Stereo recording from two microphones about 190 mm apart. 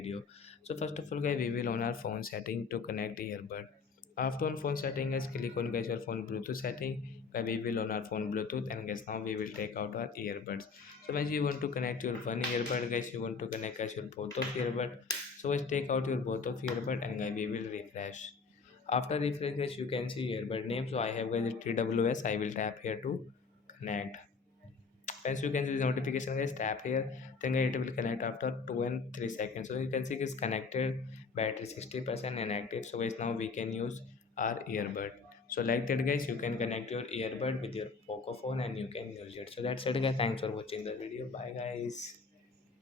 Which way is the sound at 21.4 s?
40° left (ahead or behind).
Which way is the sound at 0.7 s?
35° left (ahead or behind).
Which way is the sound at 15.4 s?
40° left (ahead or behind).